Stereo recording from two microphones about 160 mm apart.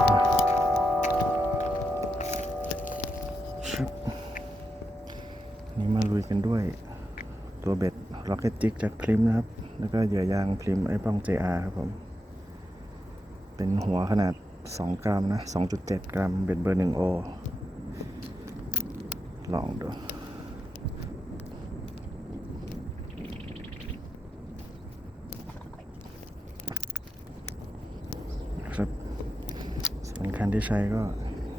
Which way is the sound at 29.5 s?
25° right (ahead or behind).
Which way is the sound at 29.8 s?
10° right (ahead or behind).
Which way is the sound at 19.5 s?
25° right (ahead or behind).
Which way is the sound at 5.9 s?
25° right (ahead or behind).